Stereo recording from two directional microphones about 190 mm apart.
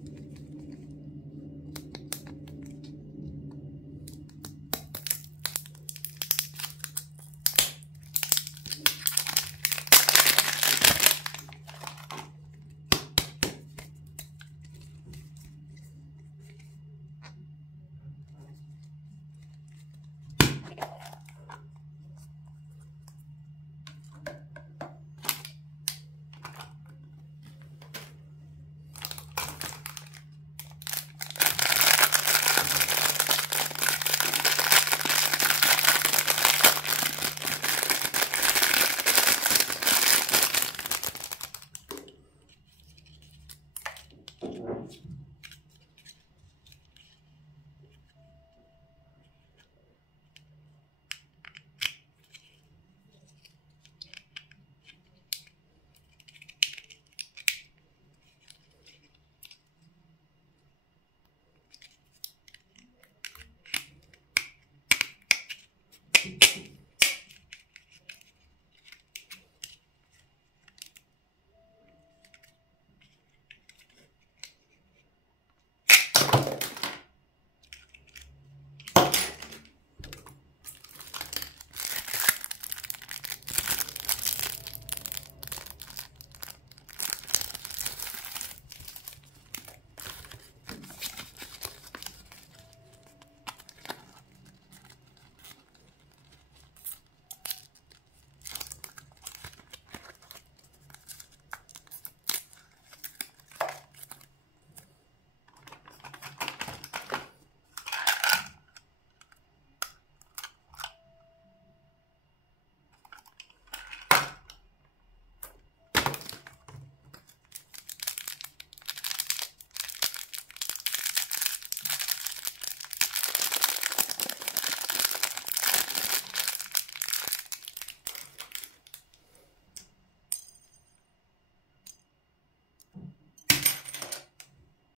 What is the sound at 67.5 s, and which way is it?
Scissors, 5° right (ahead or behind).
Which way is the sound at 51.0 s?
5° right (ahead or behind).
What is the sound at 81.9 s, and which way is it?
Crumpling, 5° right (ahead or behind).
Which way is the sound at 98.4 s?
10° right (ahead or behind).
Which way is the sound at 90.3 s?
5° right (ahead or behind).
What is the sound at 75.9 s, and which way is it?
Arrow, 10° right (ahead or behind).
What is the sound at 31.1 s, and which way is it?
Crumpling, 5° right (ahead or behind).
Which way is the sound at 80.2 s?
10° right (ahead or behind).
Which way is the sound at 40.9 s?
20° left (ahead or behind).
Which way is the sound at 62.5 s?
10° right (ahead or behind).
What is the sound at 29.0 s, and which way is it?
Crumpling, 10° right (ahead or behind).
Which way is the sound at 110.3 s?
15° right (ahead or behind).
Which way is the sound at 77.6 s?
15° right (ahead or behind).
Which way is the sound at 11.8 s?
5° right (ahead or behind).